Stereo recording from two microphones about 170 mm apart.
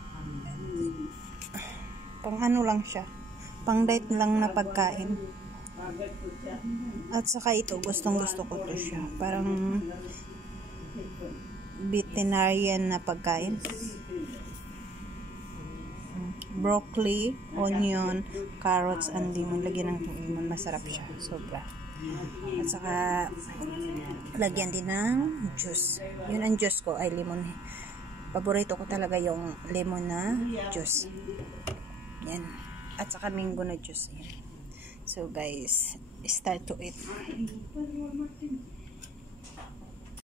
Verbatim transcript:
Pang ano lang siya. Pang diet lang na pagkain. At saka ito, gustong gusto ko to siya. Parang veterinarian na pagkain. Broccoli, onion, carrots, and lemon. Lagyan ng lemon. Masarap siya. Sobra. At saka lagyan din ng juice. Yun ang juice ko ay lemon. Paborito ko talaga yung lemon na juice. Yan. At saka mango na juice. Yan. So guys, start to eat.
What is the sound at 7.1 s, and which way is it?
Speech, 15° right (ahead or behind).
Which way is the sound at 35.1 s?
10° right (ahead or behind).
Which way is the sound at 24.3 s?
15° right (ahead or behind).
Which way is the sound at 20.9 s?
25° right (ahead or behind).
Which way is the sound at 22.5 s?
10° right (ahead or behind).